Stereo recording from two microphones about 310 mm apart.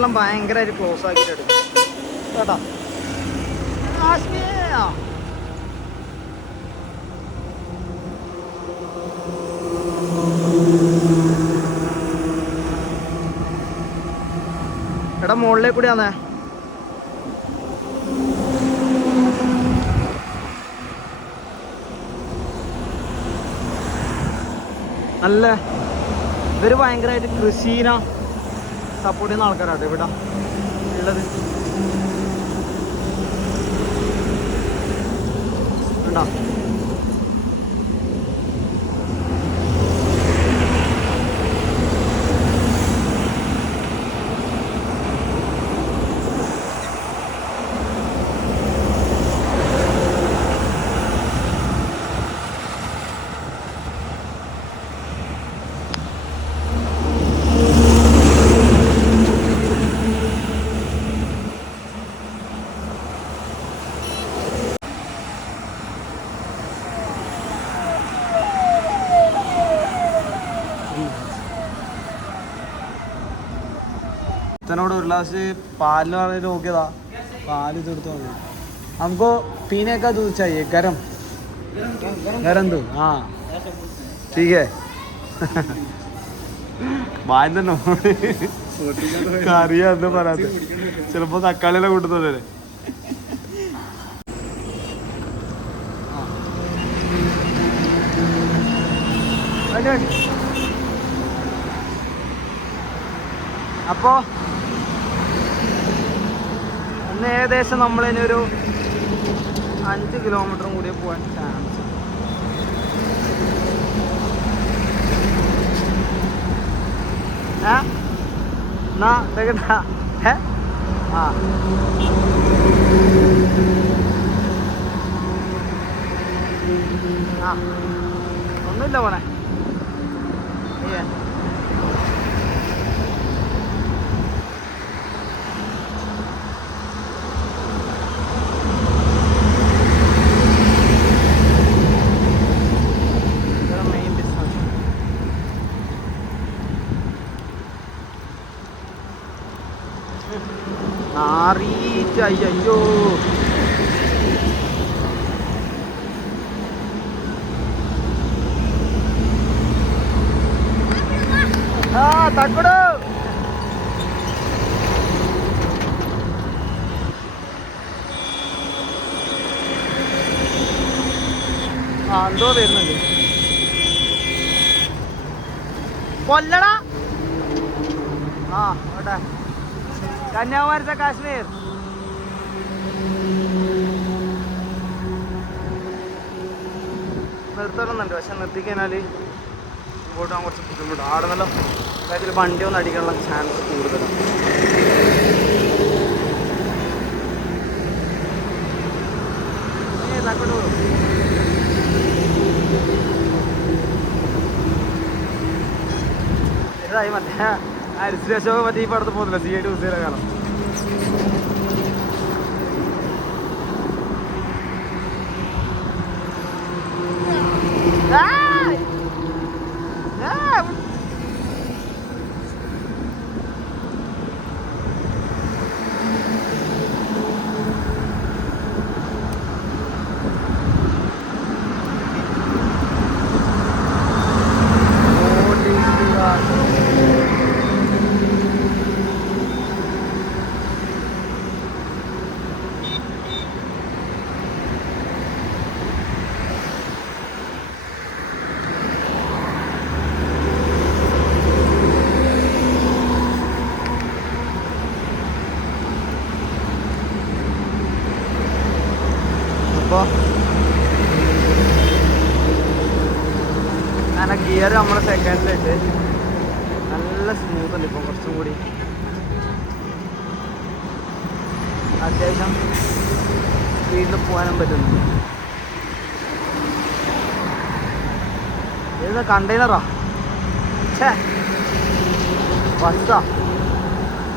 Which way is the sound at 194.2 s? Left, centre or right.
Left.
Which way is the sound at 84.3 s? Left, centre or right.
Centre.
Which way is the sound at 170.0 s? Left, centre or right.
Left.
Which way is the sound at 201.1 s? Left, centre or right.
Left.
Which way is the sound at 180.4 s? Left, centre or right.
Centre.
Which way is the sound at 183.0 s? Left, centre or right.
Left.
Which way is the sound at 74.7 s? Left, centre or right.
Centre.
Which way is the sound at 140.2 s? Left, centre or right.
Left.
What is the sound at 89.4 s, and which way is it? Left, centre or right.
Speech, centre.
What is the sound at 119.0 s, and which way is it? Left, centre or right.
Speech, centre.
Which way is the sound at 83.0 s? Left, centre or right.
Centre.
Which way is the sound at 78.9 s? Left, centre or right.
Centre.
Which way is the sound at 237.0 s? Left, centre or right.
Left.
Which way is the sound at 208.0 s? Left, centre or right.
Centre.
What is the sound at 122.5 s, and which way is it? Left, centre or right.
Vehicle, left.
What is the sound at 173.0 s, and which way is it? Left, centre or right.
Vehicle, left.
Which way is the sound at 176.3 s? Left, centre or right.
Centre.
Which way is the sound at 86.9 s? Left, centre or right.
Centre.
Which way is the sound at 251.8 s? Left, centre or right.
Left.